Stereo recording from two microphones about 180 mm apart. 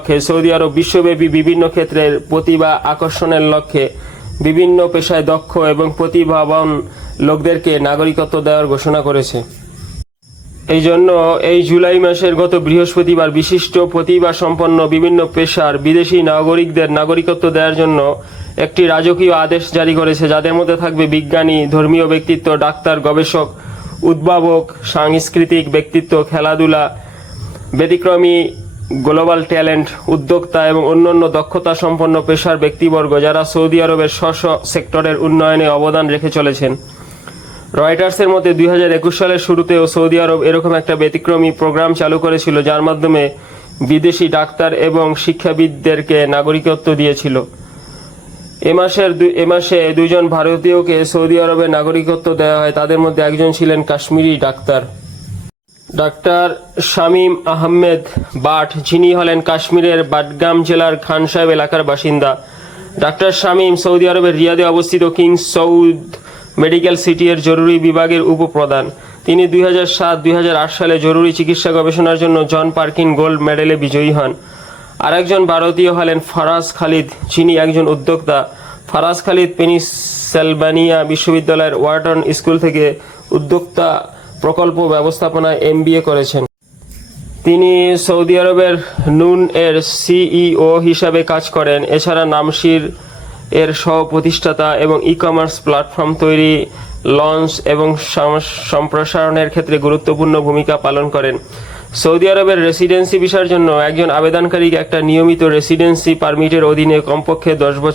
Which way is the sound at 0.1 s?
10° right (ahead or behind).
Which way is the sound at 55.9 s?
25° right (ahead or behind).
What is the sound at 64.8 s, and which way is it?
A man's voice, centre (ahead or behind).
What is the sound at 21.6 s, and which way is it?
A man's voice, 5° right (ahead or behind).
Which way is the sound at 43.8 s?
5° right (ahead or behind).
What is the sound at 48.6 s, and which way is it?
A man's voice, 10° right (ahead or behind).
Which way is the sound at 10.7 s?
5° right (ahead or behind).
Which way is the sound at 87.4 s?
15° right (ahead or behind).